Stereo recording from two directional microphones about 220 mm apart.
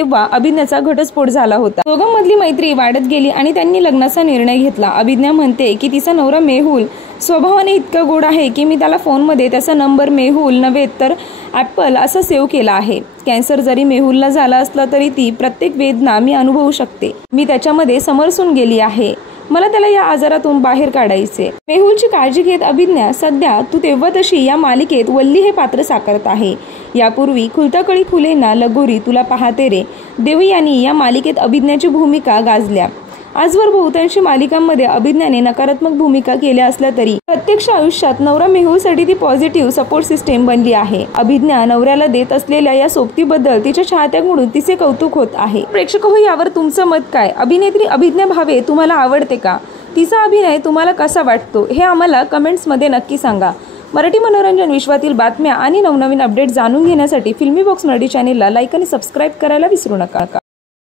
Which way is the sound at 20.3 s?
30° left (ahead or behind).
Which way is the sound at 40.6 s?
30° left (ahead or behind).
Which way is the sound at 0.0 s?
25° left (ahead or behind).